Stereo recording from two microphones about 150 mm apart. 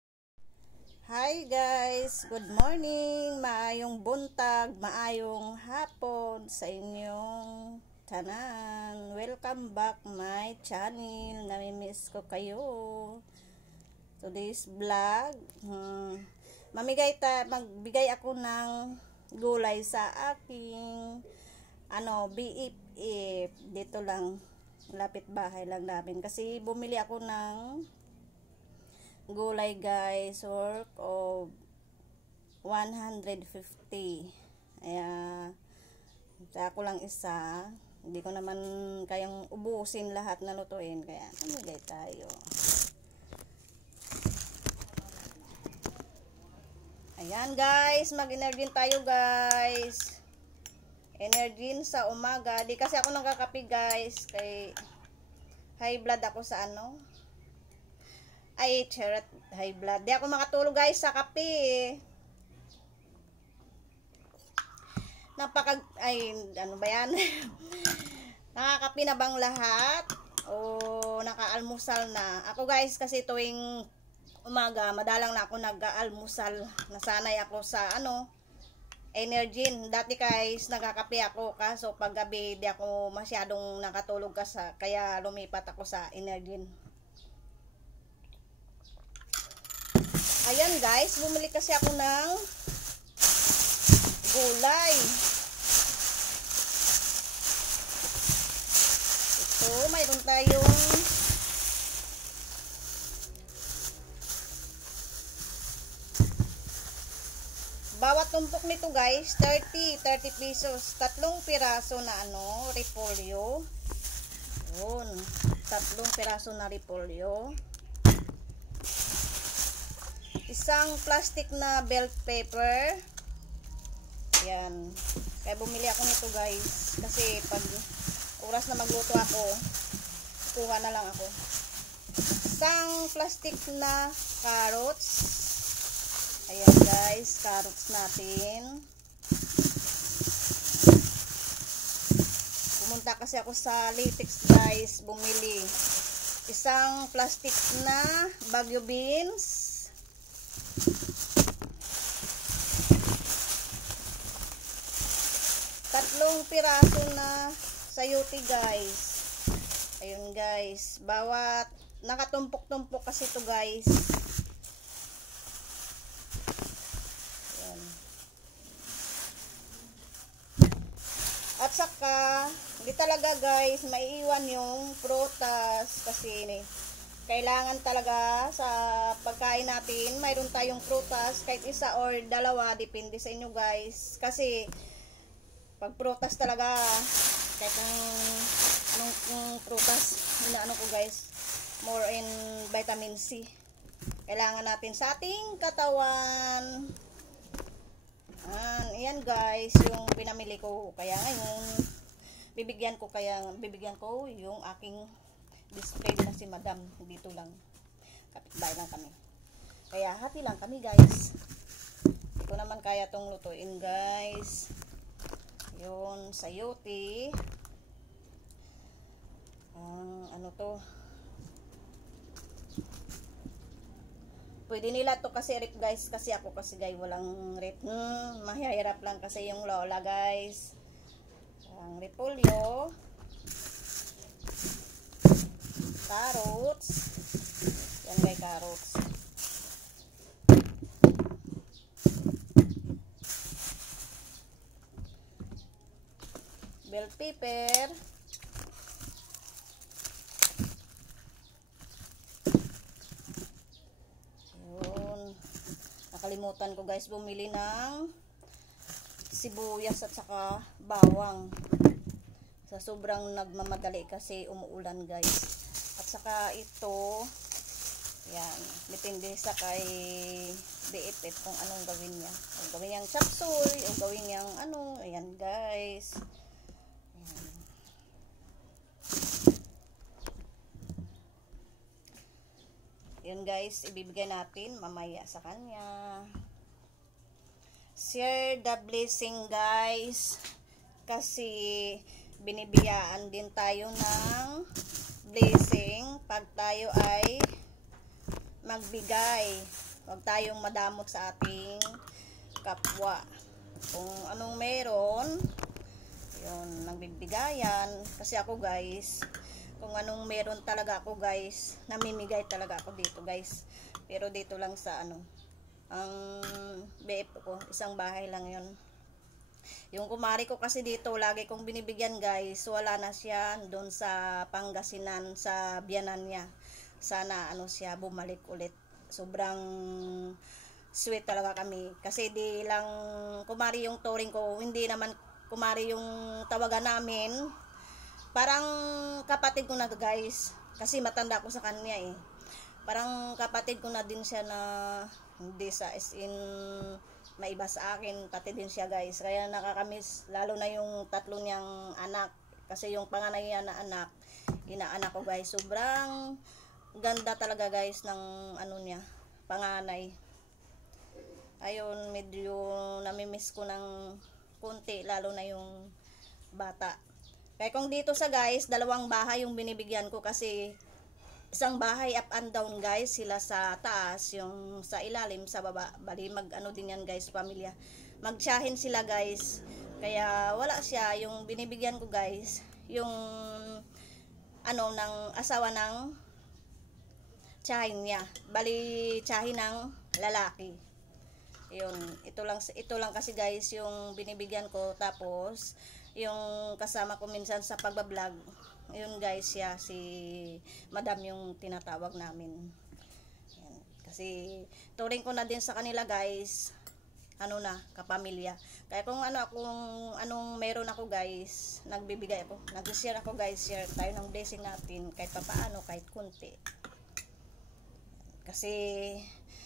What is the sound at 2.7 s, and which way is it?
Speech, 25° left (ahead or behind).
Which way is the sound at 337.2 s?
45° left (ahead or behind).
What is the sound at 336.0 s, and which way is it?
A woman's voice, 15° left (ahead or behind).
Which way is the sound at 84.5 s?
45° left (ahead or behind).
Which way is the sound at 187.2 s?
15° right (ahead or behind).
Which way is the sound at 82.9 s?
15° left (ahead or behind).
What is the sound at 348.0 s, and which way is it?
A woman's voice, 10° left (ahead or behind).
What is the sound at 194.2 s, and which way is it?
A child's voice, 45° left (ahead or behind).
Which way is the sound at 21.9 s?
20° left (ahead or behind).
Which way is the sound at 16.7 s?
20° left (ahead or behind).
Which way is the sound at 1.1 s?
25° left (ahead or behind).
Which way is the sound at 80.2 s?
50° left (ahead or behind).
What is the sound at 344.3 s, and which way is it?
Speech, 50° left (ahead or behind).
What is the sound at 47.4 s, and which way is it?
A woman's voice, 50° left (ahead or behind).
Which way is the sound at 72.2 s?
45° left (ahead or behind).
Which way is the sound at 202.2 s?
50° left (ahead or behind).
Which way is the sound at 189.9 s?
20° right (ahead or behind).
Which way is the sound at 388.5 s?
10° left (ahead or behind).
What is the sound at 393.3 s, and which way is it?
A woman's voice, 10° left (ahead or behind).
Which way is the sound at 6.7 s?
25° left (ahead or behind).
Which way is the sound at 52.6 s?
10° left (ahead or behind).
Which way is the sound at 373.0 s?
10° left (ahead or behind).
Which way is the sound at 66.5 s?
45° left (ahead or behind).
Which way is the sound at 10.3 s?
20° left (ahead or behind).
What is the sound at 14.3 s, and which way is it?
Speech, 25° left (ahead or behind).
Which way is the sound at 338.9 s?
15° left (ahead or behind).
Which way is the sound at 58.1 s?
50° left (ahead or behind).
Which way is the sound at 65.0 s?
45° left (ahead or behind).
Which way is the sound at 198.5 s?
45° left (ahead or behind).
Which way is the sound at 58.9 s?
45° left (ahead or behind).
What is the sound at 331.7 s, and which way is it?
A woman's voice, 5° left (ahead or behind).